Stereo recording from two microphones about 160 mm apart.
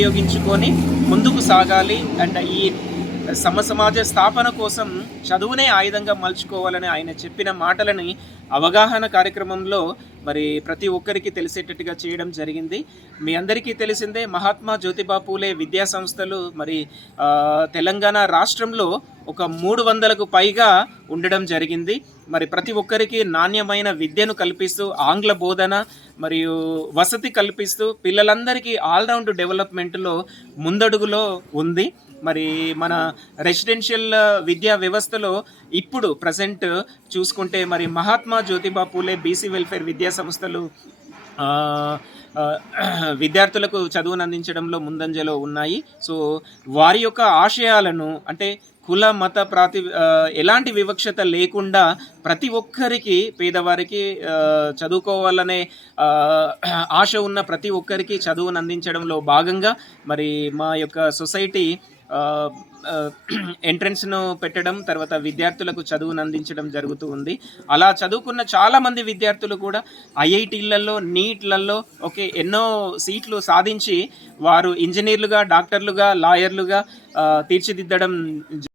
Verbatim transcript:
ఉపయోగించుకొని ముందుకు సాగాలి. అండ్ ఈ సమసమాజ స్థాపన కోసం చదువునే ఆయుధంగా మలుచుకోవాలని ఆయన చెప్పిన మాటలని అవగాహన కార్యక్రమంలో మరి ప్రతి ఒక్కరికి తెలిసేటట్టుగా చేయడం జరిగింది. మీ అందరికీ తెలిసిందే, మహాత్మా జ్యోతిబా పూలే విద్యా సంస్థలు మరి తెలంగాణ రాష్ట్రంలో ఒక మూడు వందలకు పైగా ఉండడం జరిగింది. మరి ప్రతి ఒక్కరికి నాణ్యమైన విద్యను కల్పిస్తూ ఆంగ్ల బోధన మరియు వసతి కల్పిస్తూ పిల్లలందరికీ ఆల్రౌండ్ డెవలప్మెంట్లో ముందడుగులో ఉంది. మరి మన రెసిడెన్షియల్ విద్యా వ్యవస్థలో ఇప్పుడు ప్రజెంట్ చూసుకుంటే మరి మహాత్మా జ్యోతిబా పూలే బీసీ వెల్ఫేర్ విద్యా సంస్థలు విద్యార్థులకు చదువును అందించడంలో ముందంజలో ఉన్నాయి. సో వారి యొక్క ఆశయాలను అంటే కుల మత ప్రాతి ఎలాంటి వివక్షత లేకుండా ప్రతి ఒక్కరికి పేదవారికి చదువుకోవాలనే ఆశ ఉన్న ప్రతి ఒక్కరికి చదువును అందించడంలో భాగంగా మరి మా యొక్క సొసైటీ ఎంట్రన్స్ను పెట్టడం, తర్వాత విద్యార్థులకు చదువును అందించడం జరుగుతూ ఉంది. అలా చదువుకున్న చాలామంది విద్యార్థులు కూడా ఐఐటీలలో నీట్లలో ఓకే ఎన్నో సీట్లు సాధించి వారు ఇంజనీర్లుగా, డాక్టర్లుగా, లాయర్లుగా తీర్చిదిద్దడం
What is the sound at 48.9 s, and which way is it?
Speech, 5° left (ahead or behind).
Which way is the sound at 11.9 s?
10° left (ahead or behind).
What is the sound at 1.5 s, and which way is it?
Speech, 5° left (ahead or behind).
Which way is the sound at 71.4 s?
10° left (ahead or behind).